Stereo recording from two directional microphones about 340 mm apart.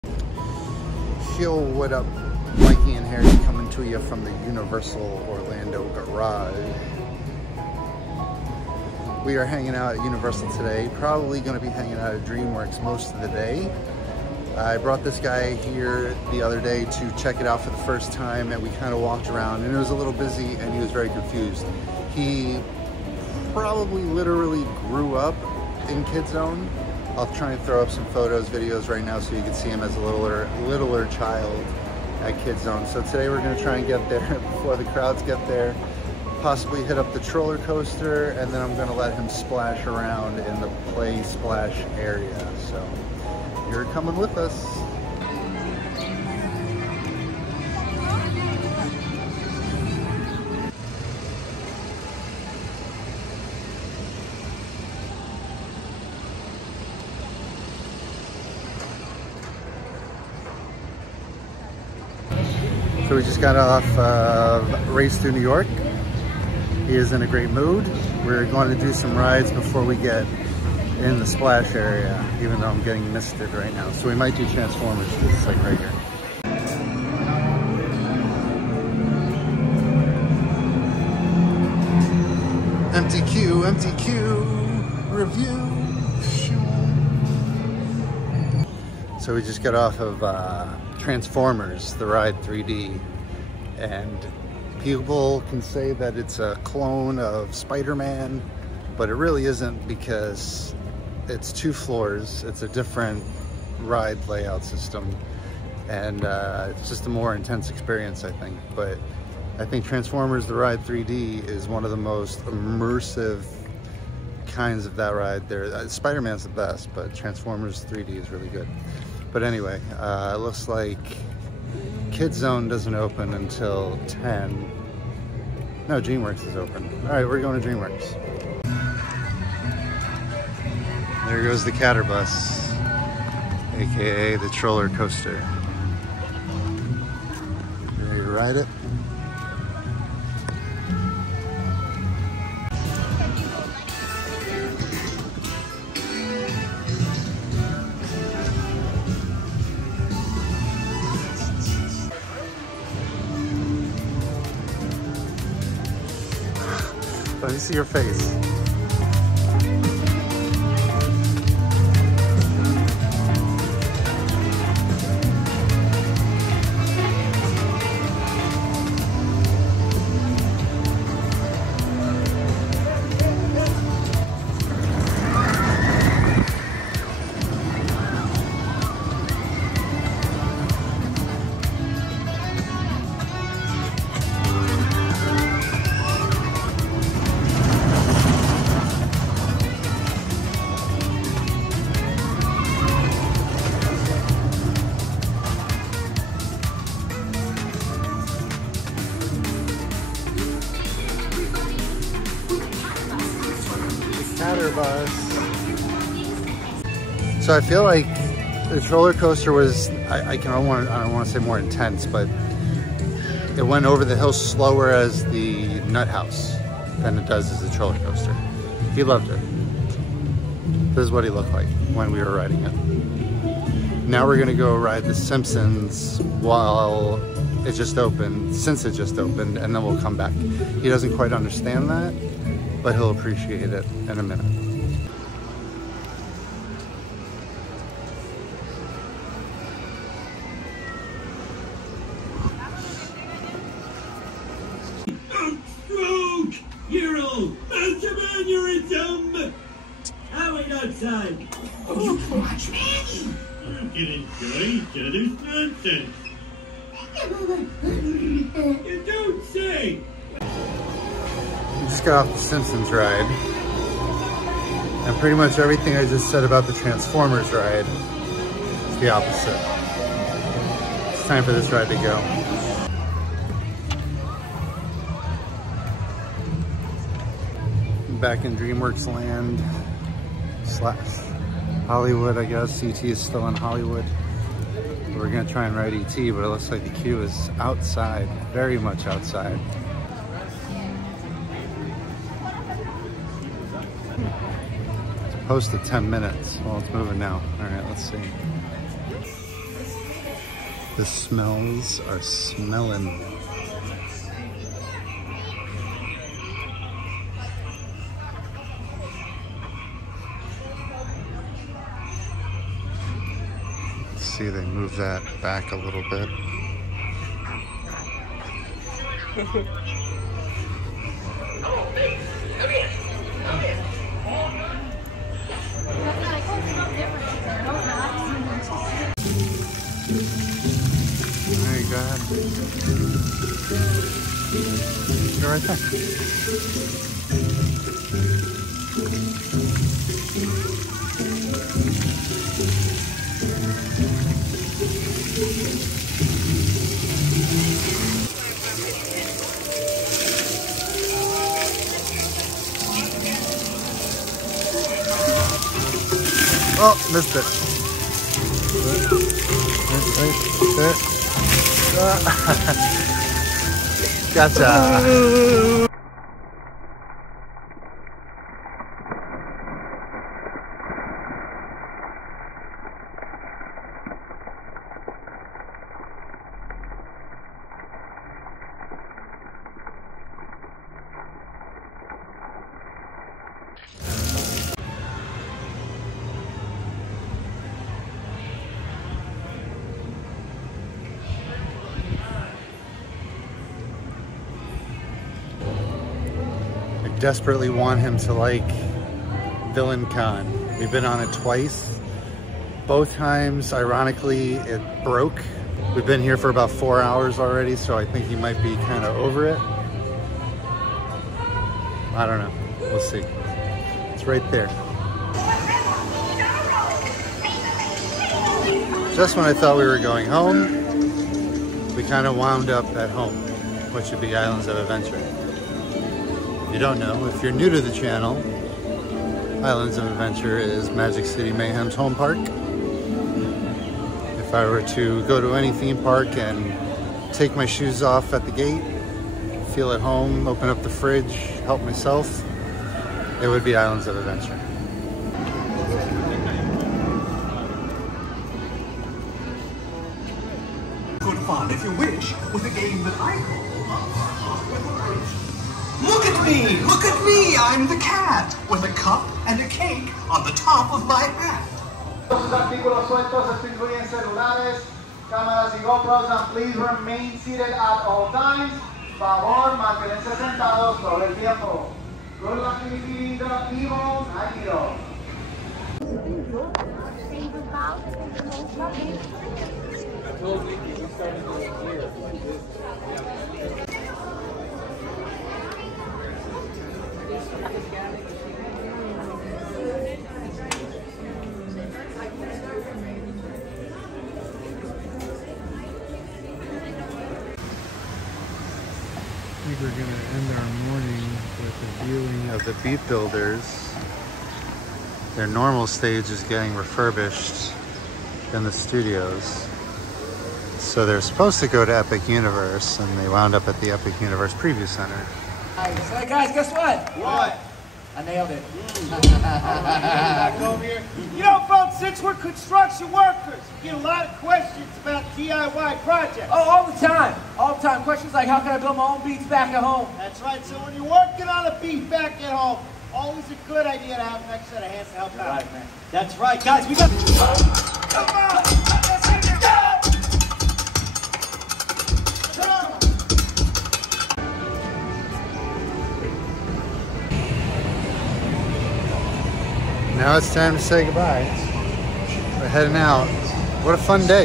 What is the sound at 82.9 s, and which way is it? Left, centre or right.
Music, centre.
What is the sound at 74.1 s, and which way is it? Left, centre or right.
Speech, centre.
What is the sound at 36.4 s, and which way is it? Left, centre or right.
Speech, centre.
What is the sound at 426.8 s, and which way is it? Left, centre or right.
Speech, centre.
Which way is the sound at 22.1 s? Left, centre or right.
Centre.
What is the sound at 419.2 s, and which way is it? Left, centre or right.
Speech, centre.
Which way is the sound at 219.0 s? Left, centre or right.
Centre.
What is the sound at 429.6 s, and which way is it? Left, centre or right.
Speech, centre.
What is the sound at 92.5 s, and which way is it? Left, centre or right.
Speech, centre.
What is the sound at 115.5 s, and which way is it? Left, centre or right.
Speech, centre.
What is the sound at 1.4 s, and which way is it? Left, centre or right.
Speech, centre.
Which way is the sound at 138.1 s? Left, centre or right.
Centre.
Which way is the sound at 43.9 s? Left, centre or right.
Centre.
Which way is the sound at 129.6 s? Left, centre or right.
Left.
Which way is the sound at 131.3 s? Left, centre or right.
Centre.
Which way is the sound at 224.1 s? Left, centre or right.
Centre.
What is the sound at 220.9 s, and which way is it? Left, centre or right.
Speech, centre.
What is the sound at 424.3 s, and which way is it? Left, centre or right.
Speech, centre.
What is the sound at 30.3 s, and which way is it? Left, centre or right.
Speech, centre.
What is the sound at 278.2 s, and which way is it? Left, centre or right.
Speech, centre.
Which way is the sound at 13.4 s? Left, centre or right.
Centre.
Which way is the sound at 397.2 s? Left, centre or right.
Centre.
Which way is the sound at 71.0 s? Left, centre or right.
Centre.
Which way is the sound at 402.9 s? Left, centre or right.
Centre.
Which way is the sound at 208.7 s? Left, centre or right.
Centre.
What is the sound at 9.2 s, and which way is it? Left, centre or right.
Speech, centre.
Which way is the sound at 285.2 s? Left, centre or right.
Centre.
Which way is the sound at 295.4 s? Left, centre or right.
Centre.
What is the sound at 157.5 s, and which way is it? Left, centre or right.
Music, centre.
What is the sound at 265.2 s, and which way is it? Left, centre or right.
Speech, centre.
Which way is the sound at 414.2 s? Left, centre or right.
Centre.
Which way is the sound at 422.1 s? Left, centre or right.
Centre.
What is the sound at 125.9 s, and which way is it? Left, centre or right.
Speech, centre.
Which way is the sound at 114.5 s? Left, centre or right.
Centre.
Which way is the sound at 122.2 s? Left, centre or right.
Centre.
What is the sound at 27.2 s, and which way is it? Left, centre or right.
Speech, centre.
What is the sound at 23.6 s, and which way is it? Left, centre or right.
Speech, centre.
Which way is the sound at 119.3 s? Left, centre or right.
Centre.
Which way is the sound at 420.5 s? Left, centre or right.
Centre.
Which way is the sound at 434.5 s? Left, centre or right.
Centre.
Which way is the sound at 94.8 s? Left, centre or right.
Centre.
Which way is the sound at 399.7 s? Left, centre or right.
Centre.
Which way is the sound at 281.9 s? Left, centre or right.
Centre.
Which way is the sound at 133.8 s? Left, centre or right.
Centre.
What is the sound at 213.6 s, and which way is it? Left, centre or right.
Speech, centre.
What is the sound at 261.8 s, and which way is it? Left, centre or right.
Speech, centre.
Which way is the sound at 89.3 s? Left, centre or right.
Centre.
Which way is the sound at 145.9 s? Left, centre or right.
Right.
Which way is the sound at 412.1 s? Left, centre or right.
Centre.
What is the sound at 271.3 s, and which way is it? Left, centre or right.
Speech, centre.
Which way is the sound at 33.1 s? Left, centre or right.
Centre.